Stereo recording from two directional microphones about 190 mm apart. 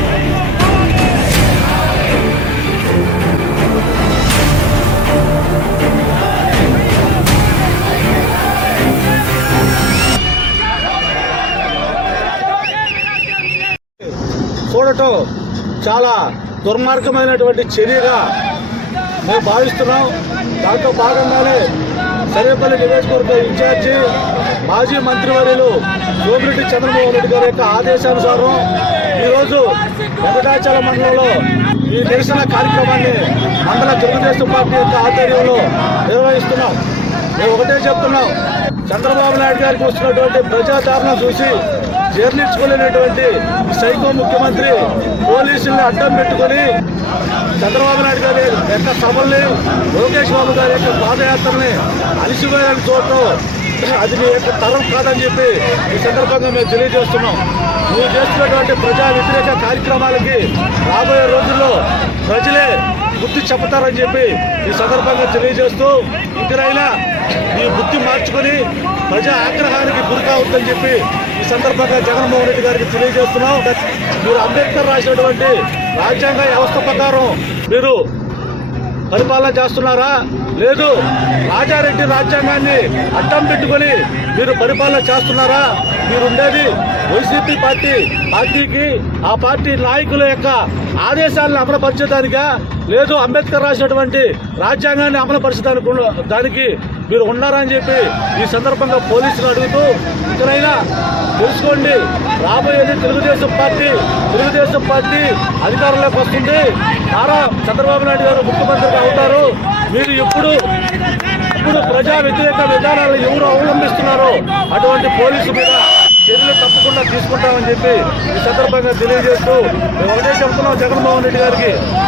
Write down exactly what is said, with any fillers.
చూడటం చాలా దుర్మార్గమైనటువంటి చర్యగా మేము భావిస్తున్నాం. దాంట్లో భాగంగానే సర్వేపల్లి నియోజకవర్గ ఇన్ఛార్జి మాజీ మంత్రివర్యులు సోమిరెడ్డి చంద్రమోహన్ రెడ్డి గారి యొక్క ఆదేశానుసారం ఈరోజు వెంకటాచలం మండలంలో ఈ నిరసన కార్యక్రమాన్ని మండల తెలుగుదేశం పార్టీ యొక్క ఆధ్వర్యంలో నిర్వహిస్తున్నాం. మేము ఒకటే చెప్తున్నాం, చంద్రబాబు నాయుడు గారికి వస్తున్నటువంటి ప్రజాదరణ చూసి జీర్ణించుకోలేనటువంటి సైకో ముఖ్యమంత్రి పోలీసుల్ని అడ్డం పెట్టుకుని చంద్రబాబు నాయుడు గారి యొక్క సభల్ని, లోకేష్ బాబు గారి యొక్క పాదయాత్రని అలిసిపోయాలని చూడటం అది మీ యొక్క తరం కాదని చెప్పి ఈ సందర్భంగా మేము తెలియజేస్తున్నాం. నువ్వు చేస్తున్నటువంటి ప్రజా వ్యతిరేక కార్యక్రమాలకి రాబోయే రోజుల్లో ప్రజలే బుద్ధి చెప్తారని చెప్పి ఈ సందర్భంగా తెలియజేస్తూ ఇంకనైనా ఈ బుద్ధి మార్చుకొని ప్రజా ఆగ్రహానికి గురి కావద్దని చెప్పి ఈ సందర్భంగా జగన్మోహన్ రెడ్డి గారికి తెలియజేస్తున్నాం. మీరు అంబేద్కర్ రాసినటువంటి రాజ్యాంగ వ్యవస్థ ప్రకారం మీరు పరిపాలన చేస్తున్నారా, లేదు రాజారెడ్డి రాజ్యాంగాన్ని అడ్డం పెట్టుకొని మీరు పరిపాలన చేస్తున్నారా? మీరుండేది వైసీపీ పార్టీ పార్టీకి ఆ పార్టీ నాయకుల యొక్క ఆదేశాలను అమలుపరిచేదానిగా, లేదు అంబేద్కర్ రాసినటువంటి రాజ్యాంగాన్ని అమలుపరిచేదానికి దానికి మీరు ఉన్నారని చెప్పి ఈ సందర్భంగా పోలీసులు అడుగుతూ ఇకనైనా తెలుసుకోండి, రాబోయేది తెలుగుదేశం పార్టీ తెలుగుదేశం పార్టీ అధికారంలోకి వస్తుంది. నారా చంద్రబాబు నాయుడు గారు ముఖ్యమంత్రిగా అవుతారు. మీరు ఎప్పుడు ఇప్పుడు ప్రజా వ్యతిరేక విధానాలను ఎవరు అవలంబిస్తున్నారో అటువంటి పోలీసు మీద చర్యలు తప్పకుండా తీసుకుంటామని చెప్పి ఈ సందర్భంగా తెలియజేస్తూ మేము ఒకటే చెప్తున్నాం జగన్మోహన్ రెడ్డి గారికి.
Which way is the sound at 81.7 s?
20° right (ahead or behind).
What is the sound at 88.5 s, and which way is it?
Speech, 20° right (ahead or behind).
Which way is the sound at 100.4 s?
25° right (ahead or behind).